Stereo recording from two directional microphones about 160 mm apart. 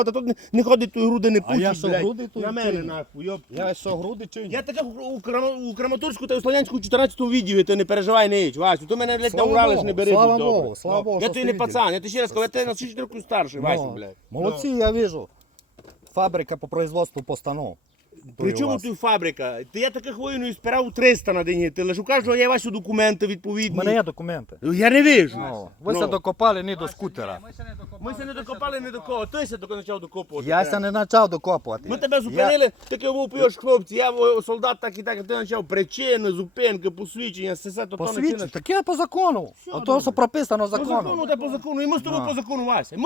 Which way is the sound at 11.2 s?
40° right (ahead or behind).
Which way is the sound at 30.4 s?
20° right (ahead or behind).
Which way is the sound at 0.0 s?
50° right (ahead or behind).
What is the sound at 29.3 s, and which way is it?
Speech, 25° right (ahead or behind).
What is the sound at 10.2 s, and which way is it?
Speech, 70° right (ahead or behind).